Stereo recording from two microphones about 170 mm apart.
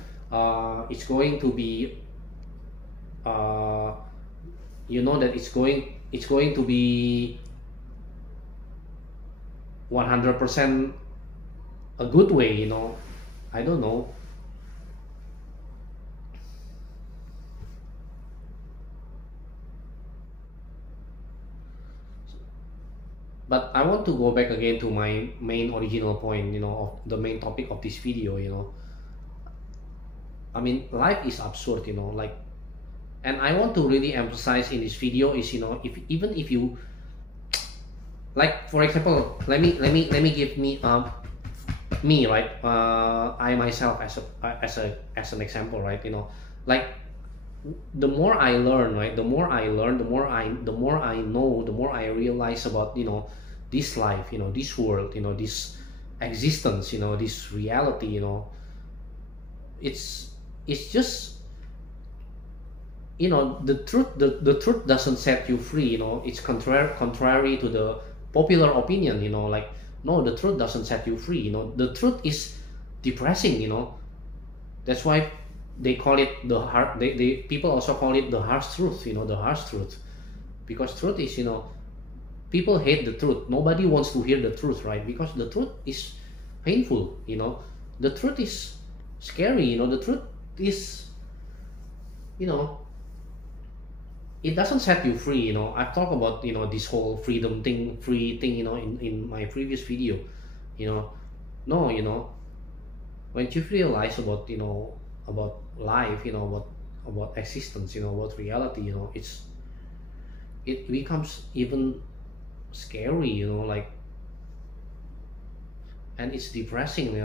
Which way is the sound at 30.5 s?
65° left (ahead or behind).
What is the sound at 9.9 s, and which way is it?
Speech, 60° left (ahead or behind).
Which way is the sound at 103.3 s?
60° left (ahead or behind).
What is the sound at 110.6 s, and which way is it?
Speech, 60° left (ahead or behind).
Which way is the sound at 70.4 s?
60° left (ahead or behind).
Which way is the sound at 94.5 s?
60° left (ahead or behind).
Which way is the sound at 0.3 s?
60° left (ahead or behind).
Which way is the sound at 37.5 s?
60° left (ahead or behind).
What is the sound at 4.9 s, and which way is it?
Speech, 60° left (ahead or behind).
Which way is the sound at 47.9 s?
60° left (ahead or behind).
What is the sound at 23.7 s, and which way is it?
Speech, 60° left (ahead or behind).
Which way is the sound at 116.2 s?
60° left (ahead or behind).